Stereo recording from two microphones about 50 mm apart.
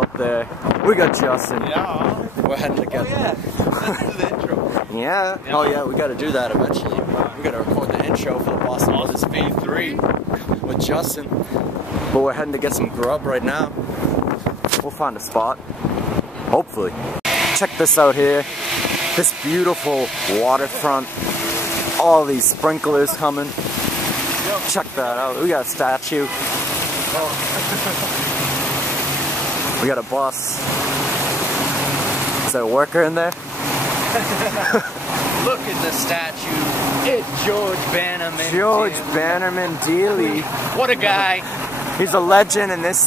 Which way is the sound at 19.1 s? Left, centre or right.
Centre.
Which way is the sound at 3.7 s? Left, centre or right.
Left.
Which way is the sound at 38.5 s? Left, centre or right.
Left.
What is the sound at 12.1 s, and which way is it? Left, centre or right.
Speech, centre.